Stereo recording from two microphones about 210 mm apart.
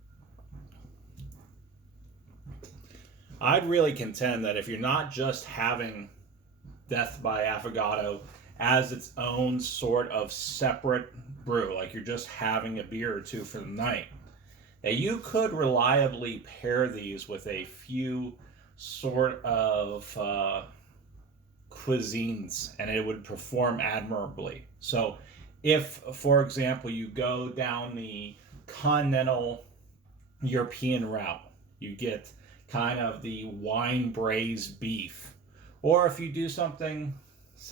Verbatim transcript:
I'd really contend that if you're not just having Death by Affogato as its own sort of separate brew, like you're just having a beer or two for the night, that you could reliably pair these with a few sort of uh, cuisines, and it would perform admirably. So if, for example, you go down the continental European route, you get kind of the wine braised beef, or if you do something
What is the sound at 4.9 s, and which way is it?
Speech, 45° left (ahead or behind).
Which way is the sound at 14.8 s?
45° left (ahead or behind).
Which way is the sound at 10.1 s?
45° left (ahead or behind).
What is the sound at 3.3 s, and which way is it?
Speech, 40° left (ahead or behind).